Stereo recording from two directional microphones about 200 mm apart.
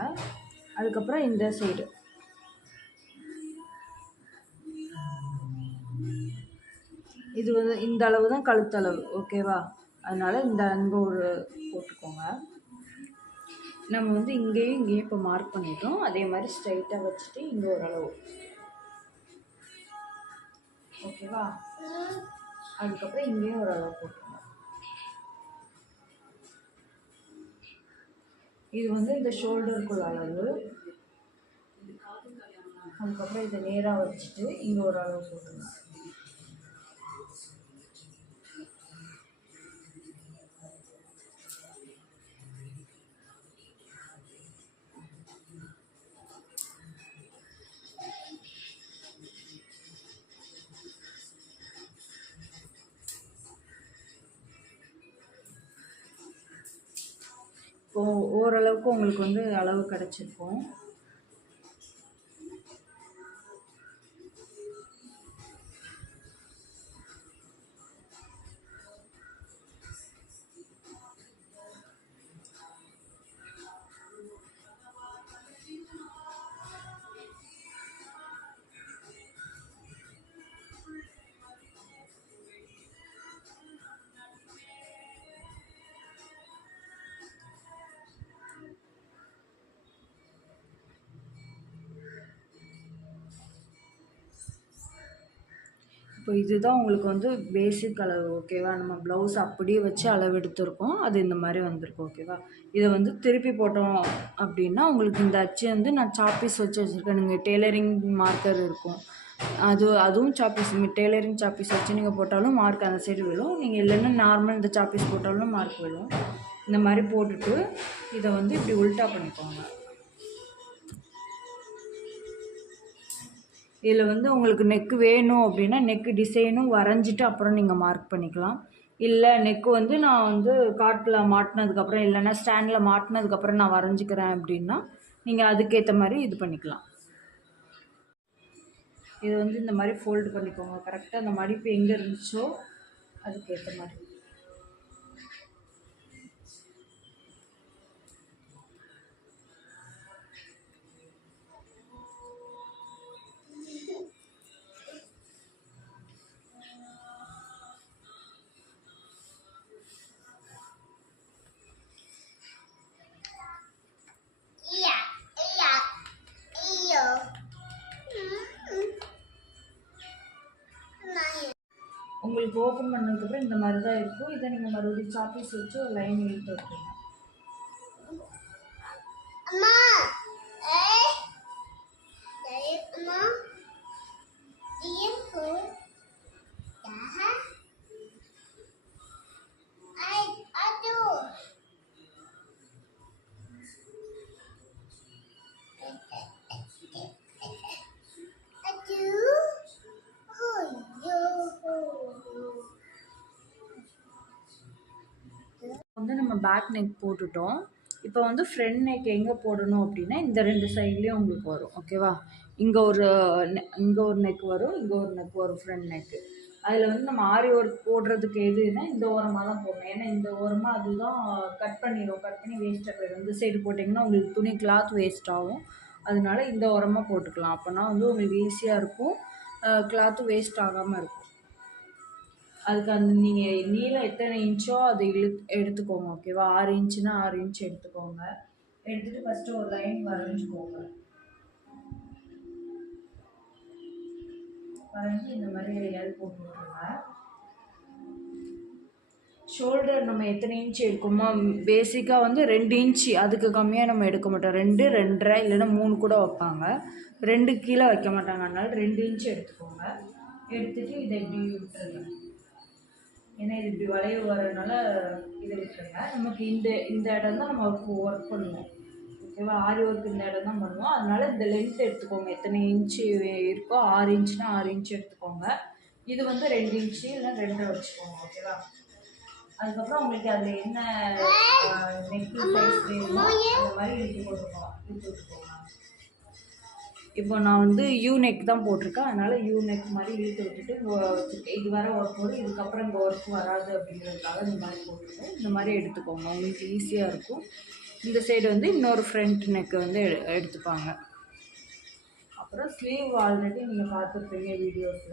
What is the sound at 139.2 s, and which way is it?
Speech, 50° right (ahead or behind).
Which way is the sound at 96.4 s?
40° right (ahead or behind).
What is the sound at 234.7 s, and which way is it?
Speech, 50° right (ahead or behind).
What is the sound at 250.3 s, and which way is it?
Speech, 50° right (ahead or behind).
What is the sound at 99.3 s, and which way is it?
A woman's voice, 40° right (ahead or behind).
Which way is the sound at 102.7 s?
45° right (ahead or behind).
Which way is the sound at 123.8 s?
50° right (ahead or behind).